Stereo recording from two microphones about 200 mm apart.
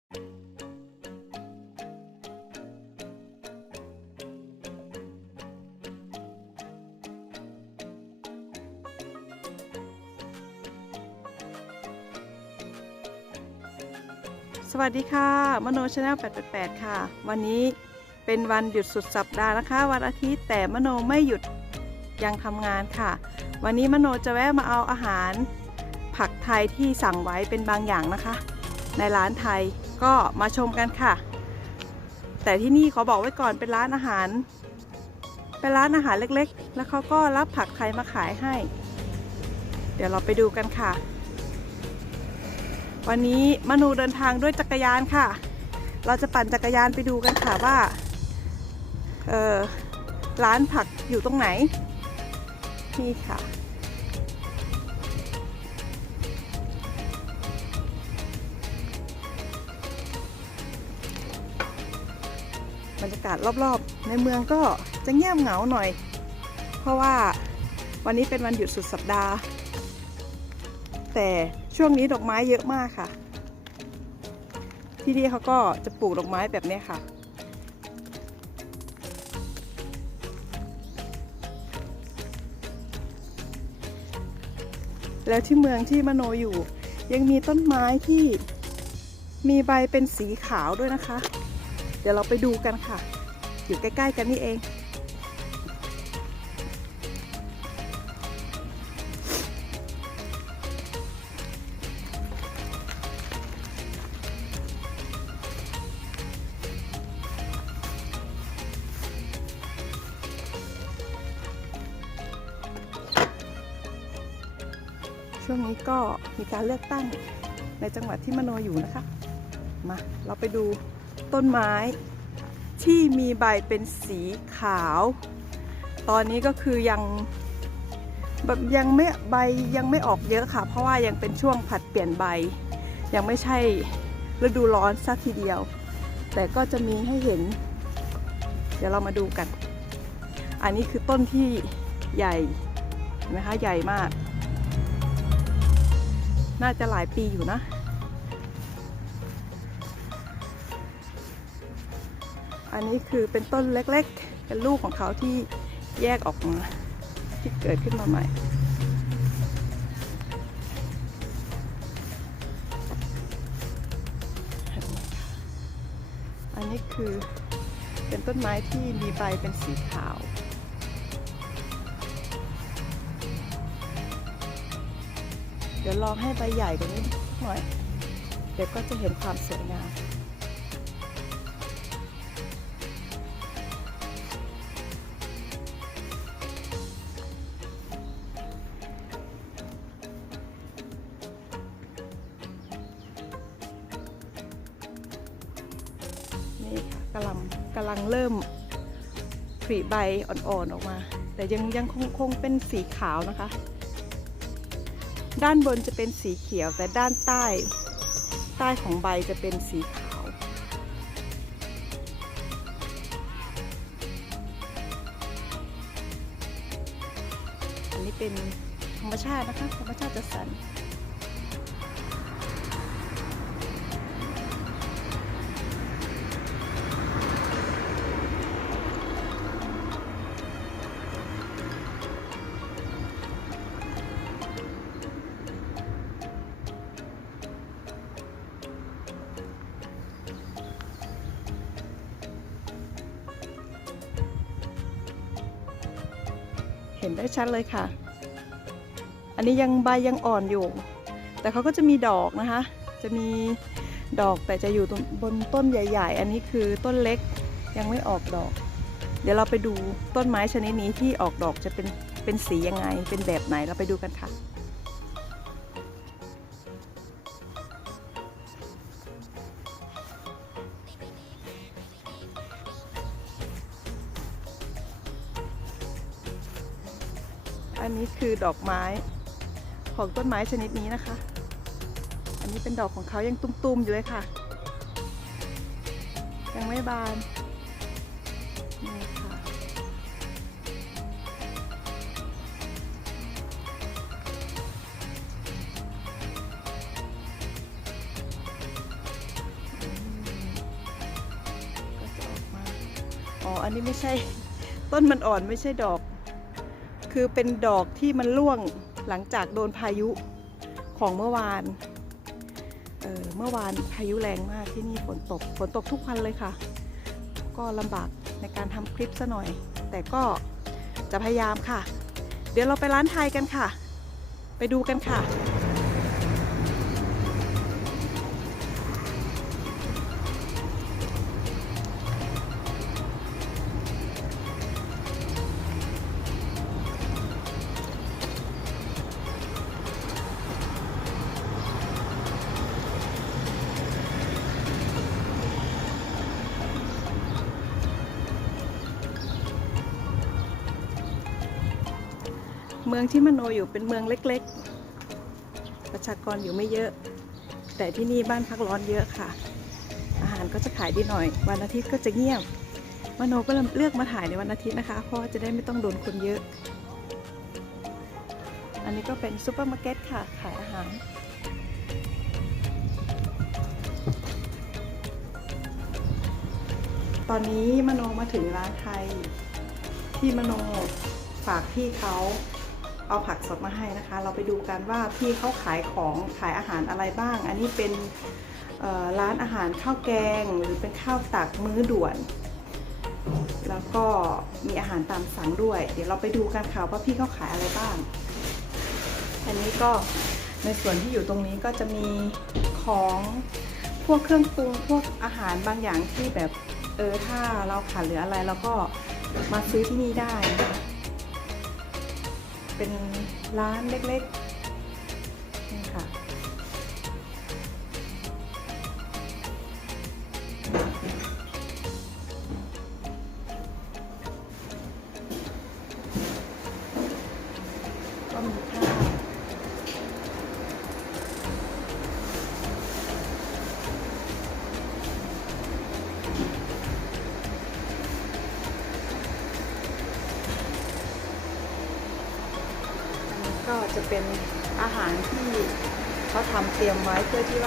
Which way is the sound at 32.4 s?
10° right (ahead or behind).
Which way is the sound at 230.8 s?
Centre (ahead or behind).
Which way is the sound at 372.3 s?
Centre (ahead or behind).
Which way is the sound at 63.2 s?
15° right (ahead or behind).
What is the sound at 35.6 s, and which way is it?
Speech, 10° right (ahead or behind).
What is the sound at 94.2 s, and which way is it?
Speech, 10° right (ahead or behind).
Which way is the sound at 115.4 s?
15° right (ahead or behind).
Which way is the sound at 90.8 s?
15° right (ahead or behind).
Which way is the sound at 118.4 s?
10° right (ahead or behind).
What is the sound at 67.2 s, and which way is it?
Music, centre (ahead or behind).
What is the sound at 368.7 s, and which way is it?
Speech, centre (ahead or behind).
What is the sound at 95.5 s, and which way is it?
Music, centre (ahead or behind).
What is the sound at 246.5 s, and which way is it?
Speech, centre (ahead or behind).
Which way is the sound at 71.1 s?
15° right (ahead or behind).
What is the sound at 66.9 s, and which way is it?
Speech, 15° right (ahead or behind).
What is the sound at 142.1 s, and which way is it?
Speech, 5° right (ahead or behind).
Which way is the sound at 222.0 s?
Centre (ahead or behind).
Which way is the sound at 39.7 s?
5° right (ahead or behind).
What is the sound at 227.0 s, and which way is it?
Vehicle, 60° left (ahead or behind).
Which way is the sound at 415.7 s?
Centre (ahead or behind).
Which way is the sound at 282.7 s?
Centre (ahead or behind).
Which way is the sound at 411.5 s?
Centre (ahead or behind).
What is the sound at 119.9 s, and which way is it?
Speech, 15° right (ahead or behind).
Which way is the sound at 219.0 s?
Centre (ahead or behind).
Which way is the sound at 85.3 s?
5° right (ahead or behind).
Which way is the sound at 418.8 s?
Centre (ahead or behind).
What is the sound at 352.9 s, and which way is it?
Speech, 5° left (ahead or behind).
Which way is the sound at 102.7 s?
Centre (ahead or behind).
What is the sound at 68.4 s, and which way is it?
Speech, centre (ahead or behind).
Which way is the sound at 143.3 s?
5° right (ahead or behind).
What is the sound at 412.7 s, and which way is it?
Speech, centre (ahead or behind).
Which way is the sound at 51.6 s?
Centre (ahead or behind).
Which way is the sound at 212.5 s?
Centre (ahead or behind).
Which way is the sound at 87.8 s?
20° right (ahead or behind).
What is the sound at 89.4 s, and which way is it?
Speech, 10° right (ahead or behind).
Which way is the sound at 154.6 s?
Centre (ahead or behind).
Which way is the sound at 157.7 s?
Centre (ahead or behind).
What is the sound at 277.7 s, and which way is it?
Music, centre (ahead or behind).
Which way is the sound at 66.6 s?
Centre (ahead or behind).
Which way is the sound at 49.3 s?
15° right (ahead or behind).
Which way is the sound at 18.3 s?
5° right (ahead or behind).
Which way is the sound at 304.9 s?
Centre (ahead or behind).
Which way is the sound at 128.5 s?
15° right (ahead or behind).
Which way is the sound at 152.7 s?
15° right (ahead or behind).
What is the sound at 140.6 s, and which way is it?
Speech, 10° right (ahead or behind).